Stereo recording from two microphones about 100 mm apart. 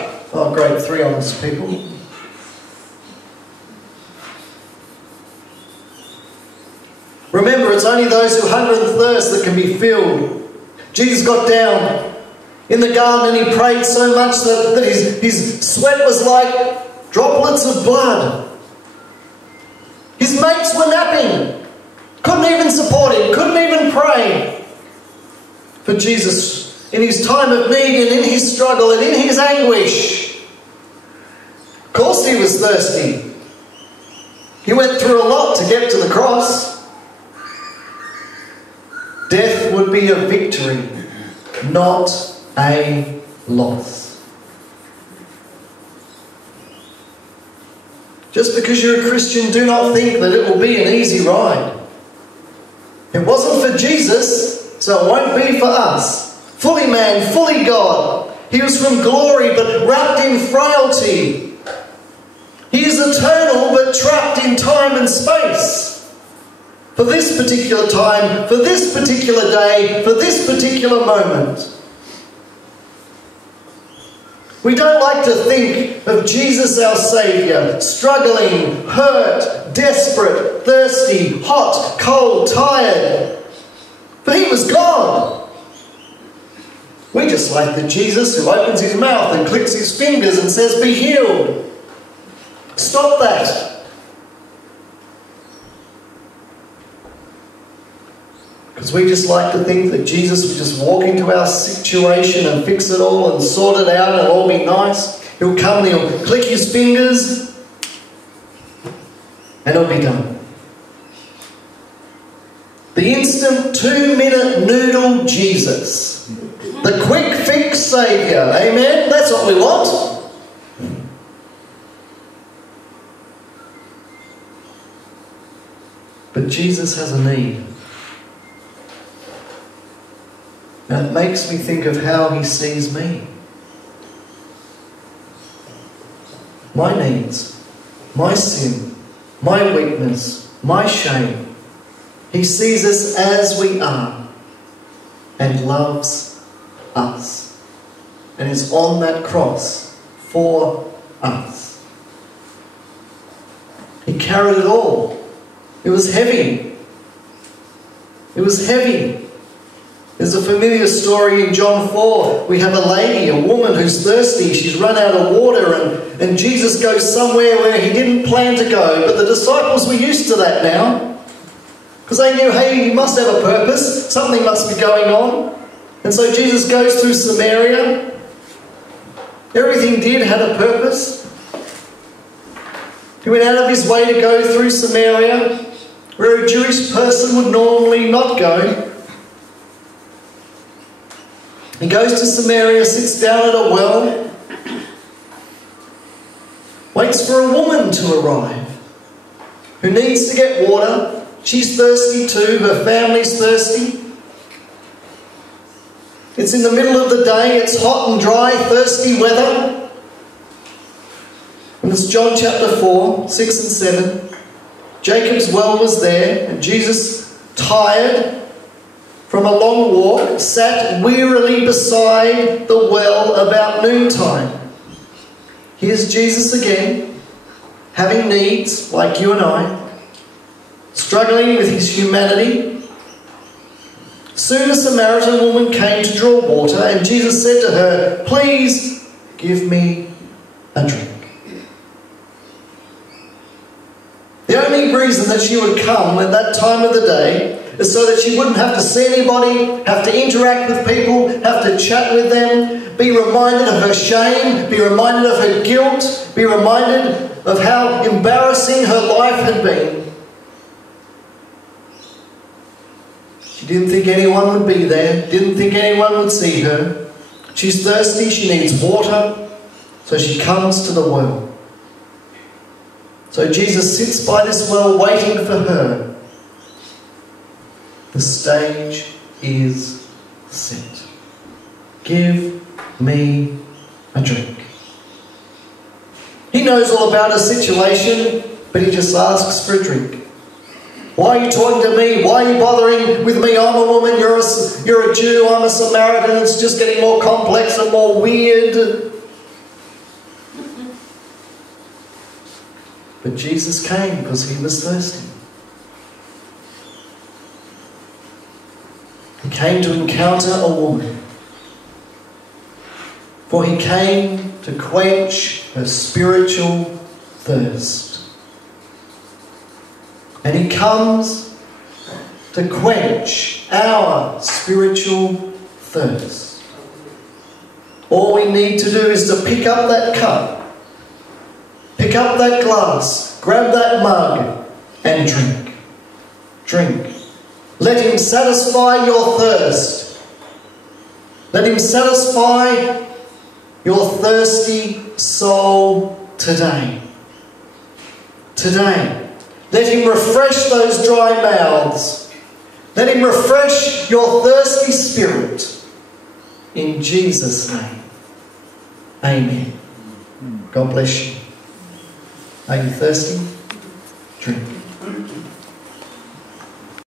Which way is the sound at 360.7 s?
25° left (ahead or behind).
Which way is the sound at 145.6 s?
25° left (ahead or behind).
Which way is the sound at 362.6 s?
25° left (ahead or behind).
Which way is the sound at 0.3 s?
25° left (ahead or behind).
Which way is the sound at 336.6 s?
20° left (ahead or behind).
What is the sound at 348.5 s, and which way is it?
A man's voice, 25° left (ahead or behind).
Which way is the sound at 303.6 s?
25° left (ahead or behind).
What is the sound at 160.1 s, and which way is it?
A man's voice, 25° left (ahead or behind).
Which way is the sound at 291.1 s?
25° left (ahead or behind).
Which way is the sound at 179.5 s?
25° left (ahead or behind).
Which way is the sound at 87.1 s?
25° left (ahead or behind).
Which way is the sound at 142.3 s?
25° left (ahead or behind).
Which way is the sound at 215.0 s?
25° left (ahead or behind).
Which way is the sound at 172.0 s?
25° left (ahead or behind).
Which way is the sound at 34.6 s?
25° left (ahead or behind).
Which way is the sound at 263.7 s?
25° left (ahead or behind).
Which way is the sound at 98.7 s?
25° left (ahead or behind).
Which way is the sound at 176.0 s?
25° left (ahead or behind).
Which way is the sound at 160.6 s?
25° left (ahead or behind).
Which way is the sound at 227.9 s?
25° left (ahead or behind).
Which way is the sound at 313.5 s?
25° left (ahead or behind).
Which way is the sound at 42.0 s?
25° left (ahead or behind).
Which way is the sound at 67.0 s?
25° left (ahead or behind).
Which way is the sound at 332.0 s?
25° left (ahead or behind).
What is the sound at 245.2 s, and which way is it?
Speech, 25° left (ahead or behind).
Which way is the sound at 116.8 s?
25° left (ahead or behind).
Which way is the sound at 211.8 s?
25° left (ahead or behind).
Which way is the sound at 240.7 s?
25° left (ahead or behind).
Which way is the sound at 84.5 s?
25° left (ahead or behind).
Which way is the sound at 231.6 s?
25° left (ahead or behind).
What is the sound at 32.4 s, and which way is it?
Speech, 25° left (ahead or behind).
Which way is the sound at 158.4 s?
25° left (ahead or behind).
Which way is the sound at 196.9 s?
25° left (ahead or behind).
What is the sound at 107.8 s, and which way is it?
Finger snapping, 5° left (ahead or behind).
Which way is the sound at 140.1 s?
25° left (ahead or behind).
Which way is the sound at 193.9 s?
Centre (ahead or behind).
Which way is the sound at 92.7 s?
25° left (ahead or behind).